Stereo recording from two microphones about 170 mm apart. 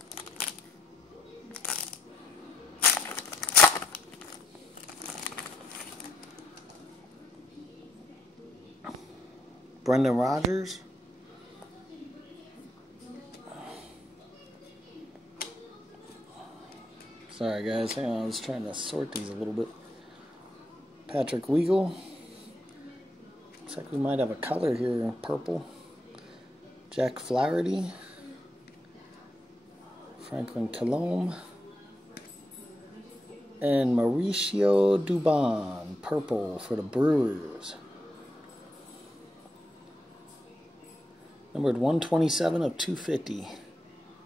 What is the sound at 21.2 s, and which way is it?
Speech, 5° right (ahead or behind).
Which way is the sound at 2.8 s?
15° left (ahead or behind).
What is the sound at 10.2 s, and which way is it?
Speech, 20° right (ahead or behind).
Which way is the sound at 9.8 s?
Centre (ahead or behind).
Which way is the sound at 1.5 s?
10° left (ahead or behind).